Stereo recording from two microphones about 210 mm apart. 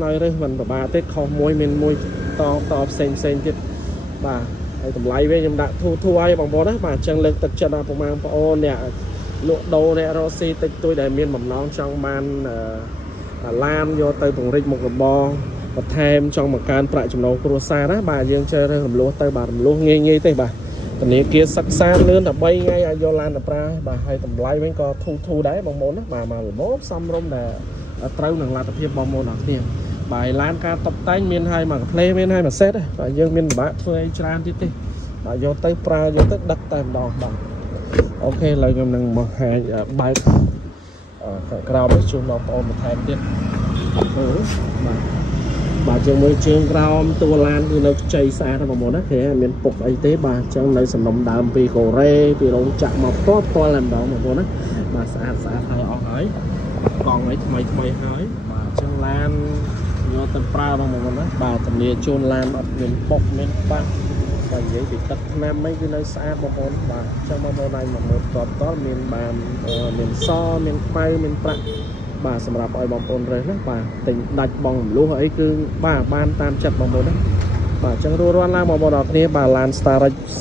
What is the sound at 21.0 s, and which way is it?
Speech, 25° right (ahead or behind).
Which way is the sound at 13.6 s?
10° right (ahead or behind).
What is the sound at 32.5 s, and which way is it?
Speech, 20° right (ahead or behind).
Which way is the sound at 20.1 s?
5° right (ahead or behind).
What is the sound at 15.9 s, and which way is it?
Speech, 10° right (ahead or behind).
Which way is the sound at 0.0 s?
10° right (ahead or behind).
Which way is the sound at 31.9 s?
5° right (ahead or behind).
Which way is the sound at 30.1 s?
20° right (ahead or behind).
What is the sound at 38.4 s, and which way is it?
Speech, 5° right (ahead or behind).